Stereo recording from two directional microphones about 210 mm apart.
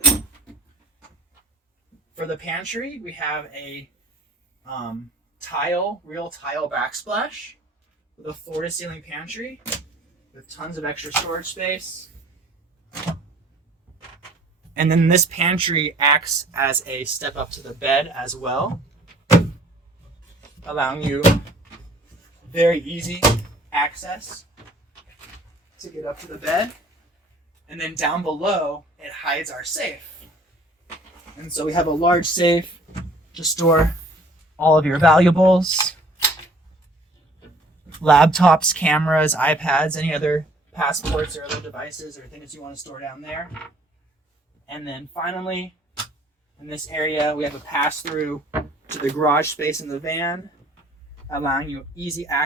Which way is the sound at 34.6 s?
5° left (ahead or behind).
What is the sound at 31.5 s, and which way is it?
Speech, 20° left (ahead or behind).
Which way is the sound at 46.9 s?
20° left (ahead or behind).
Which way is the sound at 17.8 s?
Centre (ahead or behind).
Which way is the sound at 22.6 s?
5° left (ahead or behind).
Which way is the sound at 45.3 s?
25° left (ahead or behind).